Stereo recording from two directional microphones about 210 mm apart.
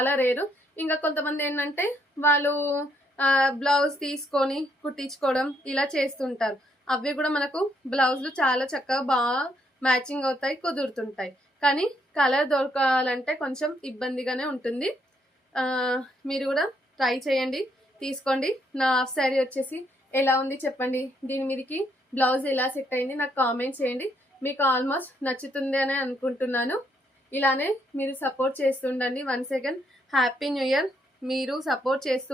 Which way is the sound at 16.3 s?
Centre (ahead or behind).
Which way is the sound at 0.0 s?
10° left (ahead or behind).